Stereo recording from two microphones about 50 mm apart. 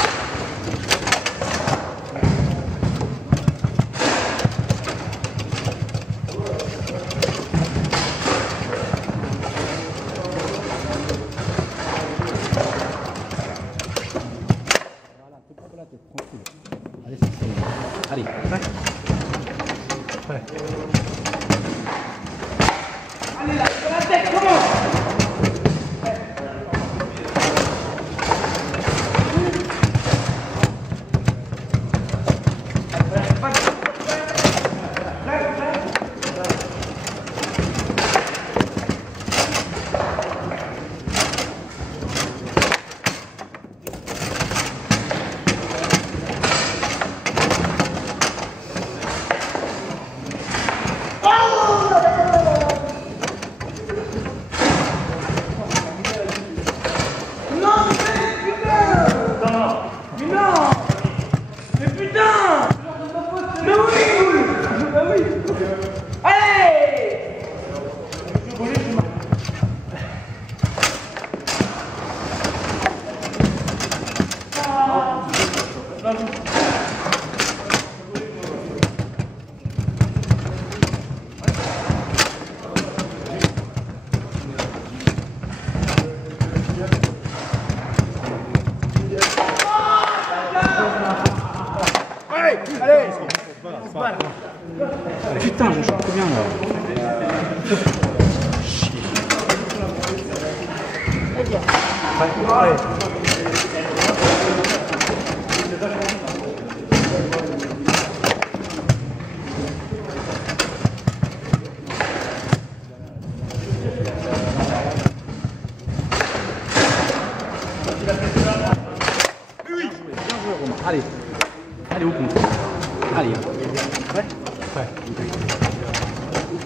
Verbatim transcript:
Allez, c'est ça. Allez, prêt? Prêt. Allez là, sur la tête, commence! Allez, putain, je chante bien là. Chier. Allez. Allez, allez au compte. Allez, prêt? Prêt.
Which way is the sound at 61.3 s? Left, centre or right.
Centre.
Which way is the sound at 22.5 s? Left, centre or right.
Centre.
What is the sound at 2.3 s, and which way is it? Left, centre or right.
Music, centre.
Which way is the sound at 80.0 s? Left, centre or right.
Centre.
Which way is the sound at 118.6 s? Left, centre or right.
Centre.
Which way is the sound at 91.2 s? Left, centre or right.
Centre.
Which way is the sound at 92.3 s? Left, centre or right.
Left.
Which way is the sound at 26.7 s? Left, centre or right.
Centre.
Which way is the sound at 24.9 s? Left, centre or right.
Centre.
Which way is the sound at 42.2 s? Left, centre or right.
Centre.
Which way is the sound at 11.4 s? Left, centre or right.
Centre.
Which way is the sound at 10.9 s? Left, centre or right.
Centre.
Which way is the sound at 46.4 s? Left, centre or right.
Centre.